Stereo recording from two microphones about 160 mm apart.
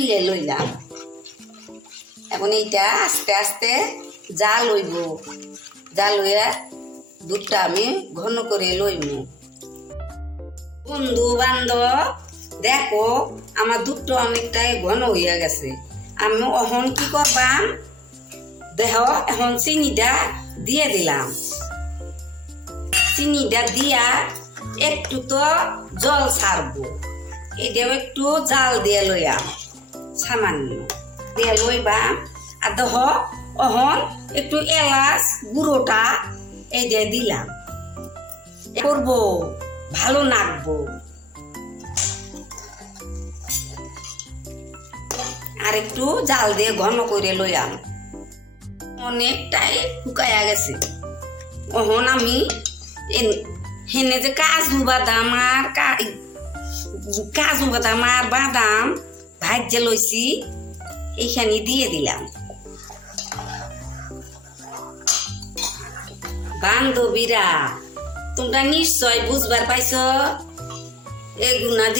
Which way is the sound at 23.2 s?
25° right (ahead or behind).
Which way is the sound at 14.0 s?
15° right (ahead or behind).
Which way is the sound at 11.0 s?
15° right (ahead or behind).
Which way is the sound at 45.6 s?
20° right (ahead or behind).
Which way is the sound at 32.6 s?
25° right (ahead or behind).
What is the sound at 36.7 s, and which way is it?
A woman's voice, 20° right (ahead or behind).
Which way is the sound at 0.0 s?
25° right (ahead or behind).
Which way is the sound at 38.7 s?
25° right (ahead or behind).